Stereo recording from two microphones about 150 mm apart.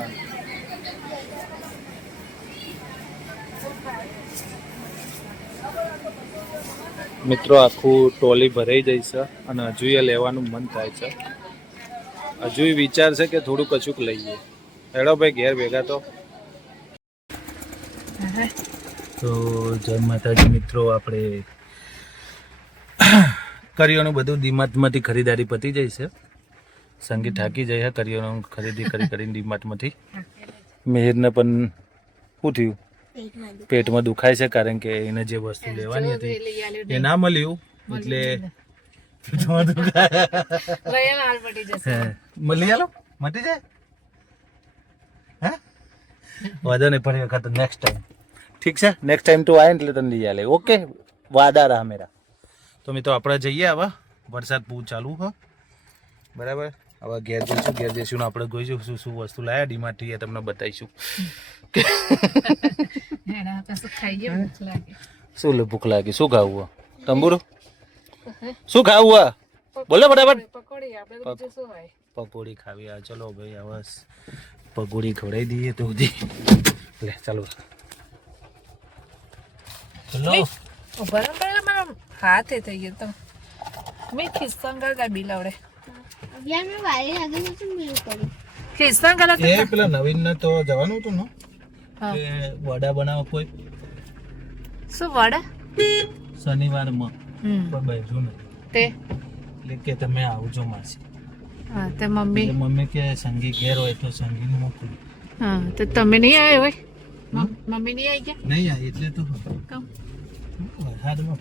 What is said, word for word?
મિત્રો આખું ટોલી ભરાઈ જાય છે અને હજુ એ લેવાનું મન થાય છે. હજુ વિચાર છે કે થોડું કશુંક લઈએ. હેડો ભાઈ ઘેર ભેગા. તો તો જય માતાજી મિત્રો, આપણે કરિયાણું બધું ડીમાર્ટમાંથી ખરીદારી પતી જાય છે. સંગીત થાકી જાય છે કરિયાણું ખરીદી કરી કરીને ડીમાર્ટમાંથી. મેહરને પણ શું થયું, પેટમાં દુખાય છે કારણ કે એને જે વસ્તુ લેવાની હતી એ ના મળ્યું એટલે મળી આલો મટી જાય. હે વાંધો નહીં, પણ વખત નેક્સ્ટ ટાઈમ ઠીક છે. નેક્સ્ટ ટાઈમ તો આવે એટલે તને લઈ આલે. ઓકે, વાદા રહા મેરા. તો મિત્રો આપણે જઈએ. હવે વરસાદ બહુ ચાલુ હા, બરાબર. હવે ઘેર જઈશું. ઘેર જઈશું ને આપણે જોઈશું શું શું વસ્તુ લાવ્યા ડીમાર્ટથી એ તમને બતાવીશું. શું લે ભૂખ લાગી? શું ખાવું? તંબુરો શું ખાવું? બોલો ફટાફટ. પકોડી ખાવી. આ ચલો ભાઈ, હવે પકોડી ખવડાવી દઈએ તો લે ચાલો. ચલો હાથે થઈ ગયો તો મેં ખિસ્સા ગળગા બિલાવડે ખિસ્સા ગળગા. એ પેલા નવીન ને તો જવાનું હતું ને કે વડા બનાવો કોઈ. શું વડા? શનિવારમાં પણ બેઠું ને તે એટલે કે તમે આવજો માસી. હા તે મમ્મી મમ્મી કે સંગી ઘેર હોય તો સંગીને મોકલું. હા તો તમે નહીં આવ્યા હોય? મમ્મી નહીં આવી ગયા? નહીં આવી એટલે તો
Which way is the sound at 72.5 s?
Centre (ahead or behind).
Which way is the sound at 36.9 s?
Centre (ahead or behind).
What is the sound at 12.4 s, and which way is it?
Speech, centre (ahead or behind).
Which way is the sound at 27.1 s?
5° left (ahead or behind).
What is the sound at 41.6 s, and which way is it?
Speech, centre (ahead or behind).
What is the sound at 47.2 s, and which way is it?
Speech, 20° left (ahead or behind).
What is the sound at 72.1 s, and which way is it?
Speech, 15° right (ahead or behind).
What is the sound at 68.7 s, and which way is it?
A man's voice, 5° right (ahead or behind).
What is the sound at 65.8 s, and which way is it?
Speech, 5° right (ahead or behind).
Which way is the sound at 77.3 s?
25° right (ahead or behind).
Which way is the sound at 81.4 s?
10° left (ahead or behind).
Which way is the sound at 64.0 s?
55° left (ahead or behind).